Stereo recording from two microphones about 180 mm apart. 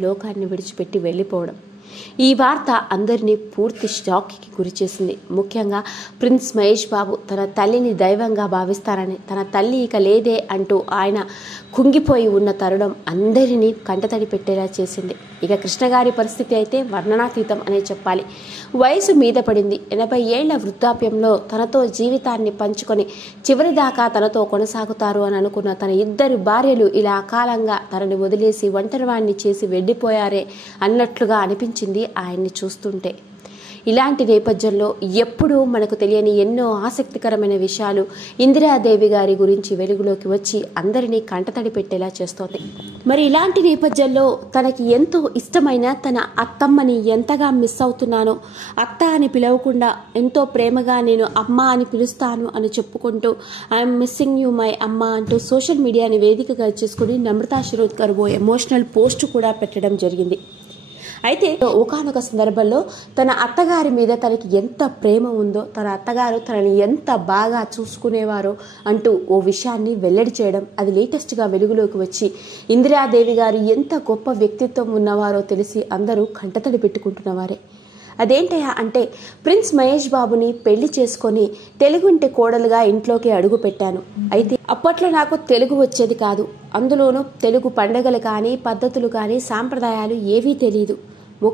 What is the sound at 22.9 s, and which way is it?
A woman's voice, 10° left (ahead or behind).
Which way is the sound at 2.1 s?
Centre (ahead or behind).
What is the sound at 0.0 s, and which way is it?
A woman's voice, 10° right (ahead or behind).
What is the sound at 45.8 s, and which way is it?
A woman's voice, centre (ahead or behind).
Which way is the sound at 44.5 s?
15° right (ahead or behind).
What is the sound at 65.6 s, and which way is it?
A woman's voice, 10° right (ahead or behind).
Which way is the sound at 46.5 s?
20° right (ahead or behind).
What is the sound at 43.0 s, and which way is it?
A woman's voice, 35° right (ahead or behind).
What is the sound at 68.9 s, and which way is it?
A woman's voice, 15° right (ahead or behind).